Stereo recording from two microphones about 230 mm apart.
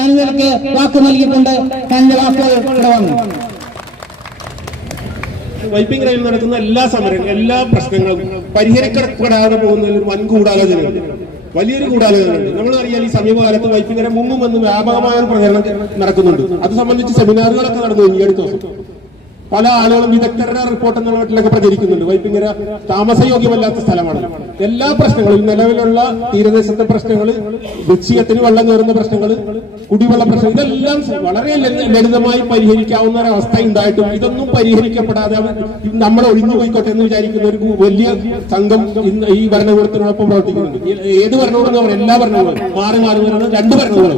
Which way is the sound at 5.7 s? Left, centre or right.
Right.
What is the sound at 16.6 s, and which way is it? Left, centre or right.
A man's voice, right.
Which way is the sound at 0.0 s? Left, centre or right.
Right.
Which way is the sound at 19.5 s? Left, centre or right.
Right.